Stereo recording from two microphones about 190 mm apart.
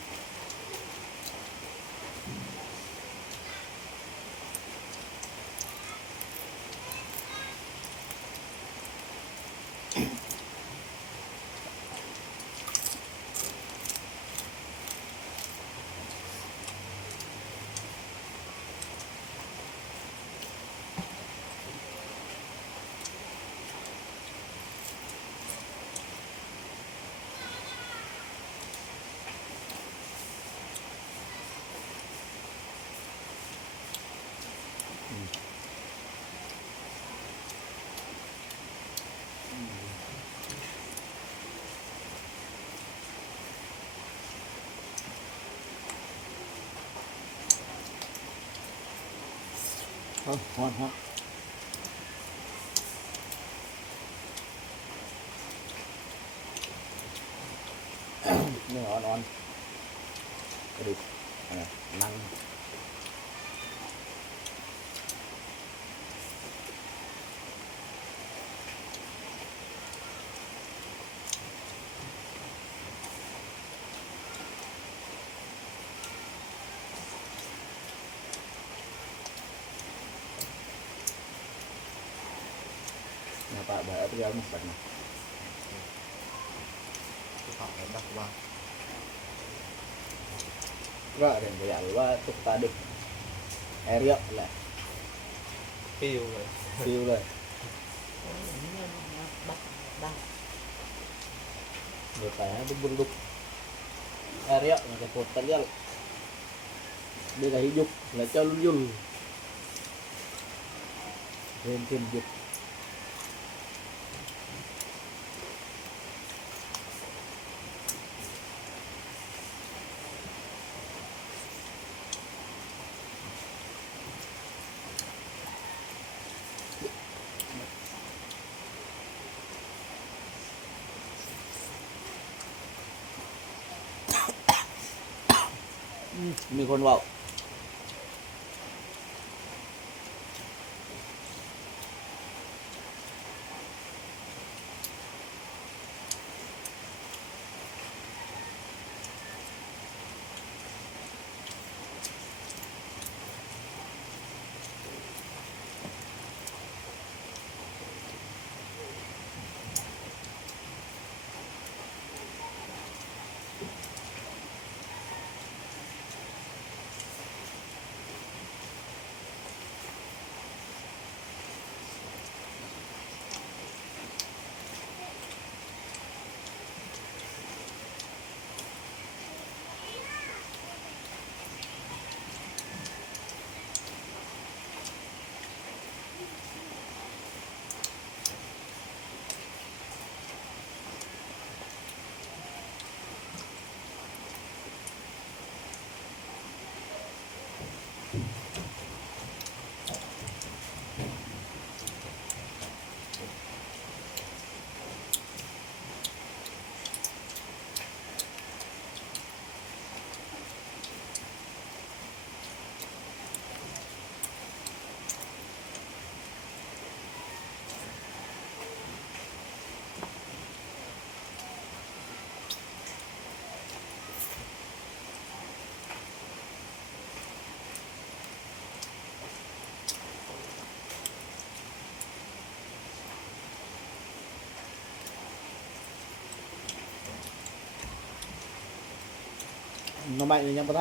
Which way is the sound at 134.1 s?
35° right (ahead or behind).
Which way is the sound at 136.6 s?
30° right (ahead or behind).